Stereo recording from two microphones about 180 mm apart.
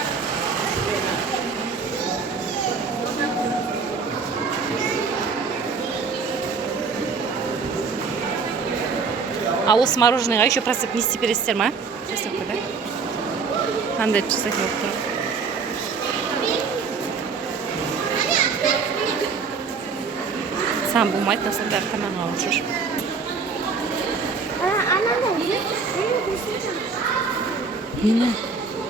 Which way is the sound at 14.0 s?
10° left (ahead or behind).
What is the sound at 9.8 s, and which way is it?
A woman's voice, 20° left (ahead or behind).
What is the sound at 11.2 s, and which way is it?
A woman's voice, centre (ahead or behind).